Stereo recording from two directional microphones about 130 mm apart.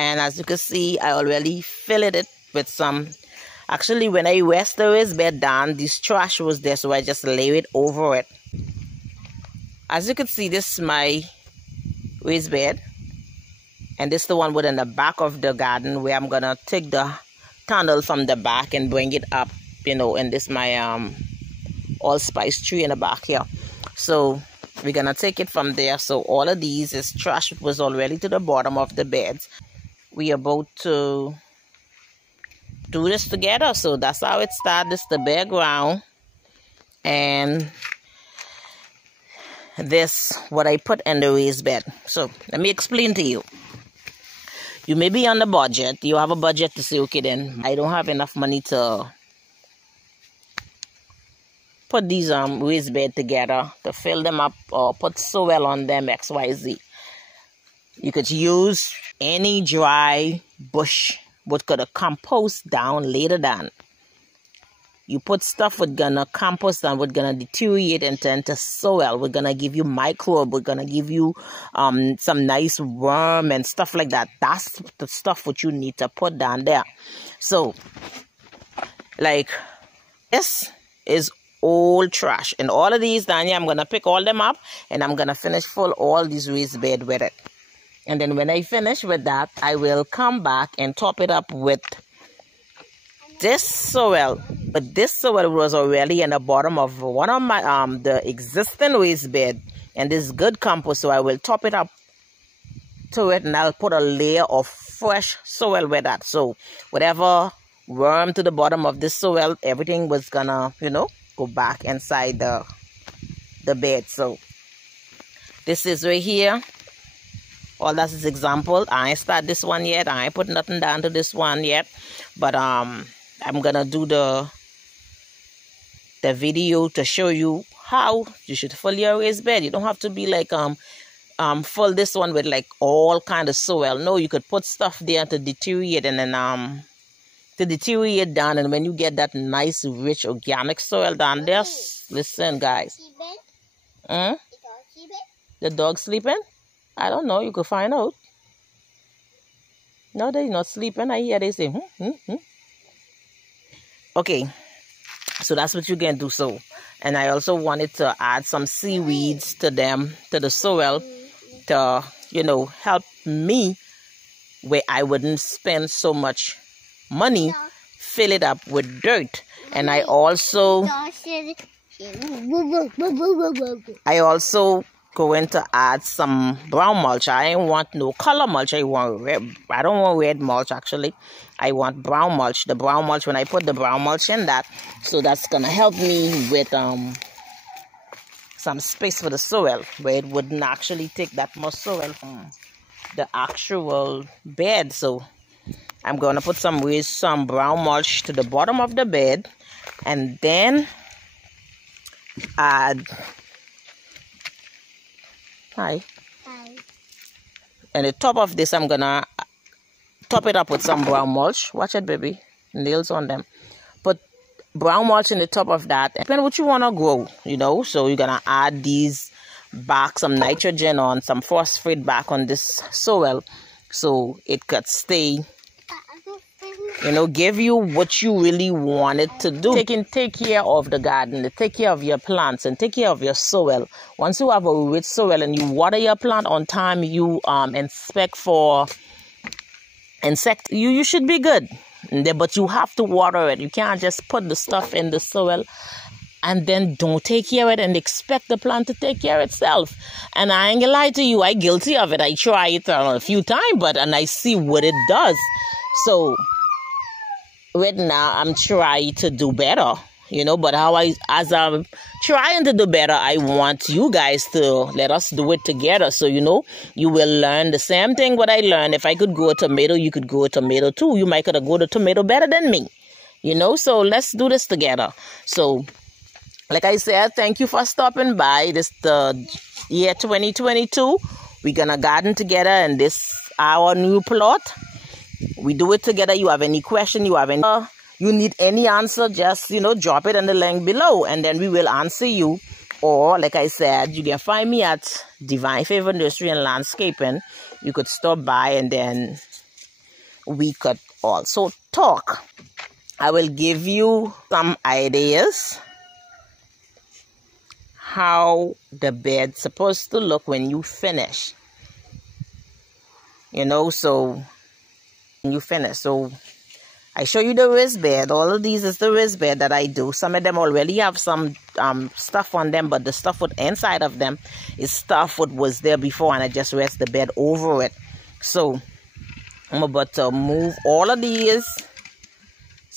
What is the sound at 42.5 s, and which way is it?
Speech, 35° right (ahead or behind).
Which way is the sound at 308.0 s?
35° right (ahead or behind).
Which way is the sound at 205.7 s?
25° right (ahead or behind).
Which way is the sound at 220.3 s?
15° right (ahead or behind).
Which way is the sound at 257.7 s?
20° left (ahead or behind).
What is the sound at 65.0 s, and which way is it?
Speech, 20° right (ahead or behind).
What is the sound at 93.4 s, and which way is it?
Speech, 5° right (ahead or behind).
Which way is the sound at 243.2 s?
10° right (ahead or behind).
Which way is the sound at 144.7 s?
55° left (ahead or behind).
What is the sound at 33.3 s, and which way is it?
Speech, 10° left (ahead or behind).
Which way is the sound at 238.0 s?
Centre (ahead or behind).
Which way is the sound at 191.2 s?
55° right (ahead or behind).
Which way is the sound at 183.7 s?
45° right (ahead or behind).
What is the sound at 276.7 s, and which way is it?
Speech, 25° right (ahead or behind).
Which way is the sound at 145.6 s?
10° left (ahead or behind).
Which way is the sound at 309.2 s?
35° right (ahead or behind).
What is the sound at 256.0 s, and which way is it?
Speech, 20° left (ahead or behind).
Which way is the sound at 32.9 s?
Centre (ahead or behind).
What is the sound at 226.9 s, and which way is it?
Speech, 5° right (ahead or behind).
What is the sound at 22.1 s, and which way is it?
Speech, 20° right (ahead or behind).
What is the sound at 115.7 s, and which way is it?
A man's voice, 5° right (ahead or behind).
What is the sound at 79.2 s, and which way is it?
Speech, 5° right (ahead or behind).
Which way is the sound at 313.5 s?
25° right (ahead or behind).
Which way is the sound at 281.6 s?
20° right (ahead or behind).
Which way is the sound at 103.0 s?
25° right (ahead or behind).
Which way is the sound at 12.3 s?
10° right (ahead or behind).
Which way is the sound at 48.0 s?
20° right (ahead or behind).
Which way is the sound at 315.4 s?
25° right (ahead or behind).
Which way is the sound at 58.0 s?
25° right (ahead or behind).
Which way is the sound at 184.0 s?
25° right (ahead or behind).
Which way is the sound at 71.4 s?
20° right (ahead or behind).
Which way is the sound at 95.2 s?
10° right (ahead or behind).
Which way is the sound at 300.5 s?
25° right (ahead or behind).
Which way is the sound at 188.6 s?
30° right (ahead or behind).